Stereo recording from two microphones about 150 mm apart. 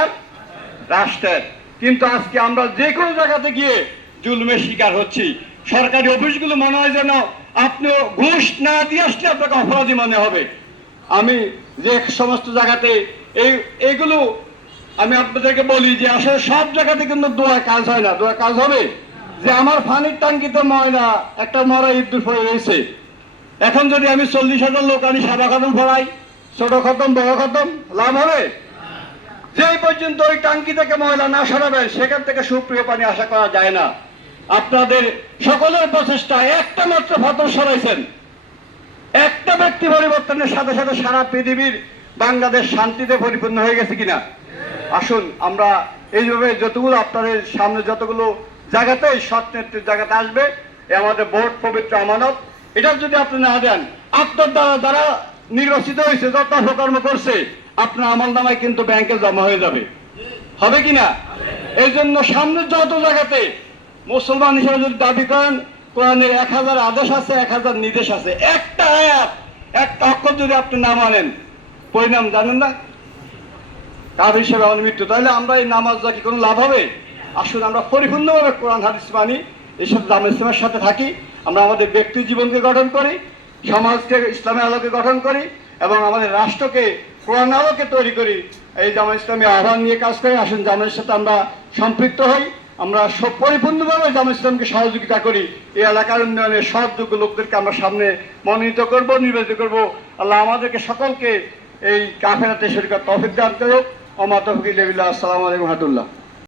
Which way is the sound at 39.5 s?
40° right (ahead or behind).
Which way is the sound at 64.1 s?
35° right (ahead or behind).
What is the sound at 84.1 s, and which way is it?
A man's voice, 15° right (ahead or behind).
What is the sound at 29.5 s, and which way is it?
A man's voice, 30° right (ahead or behind).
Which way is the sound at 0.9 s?
20° right (ahead or behind).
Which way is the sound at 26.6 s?
30° right (ahead or behind).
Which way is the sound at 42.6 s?
25° right (ahead or behind).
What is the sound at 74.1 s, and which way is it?
A man's voice, 35° right (ahead or behind).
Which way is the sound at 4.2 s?
50° right (ahead or behind).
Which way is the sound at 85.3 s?
20° right (ahead or behind).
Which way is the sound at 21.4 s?
35° right (ahead or behind).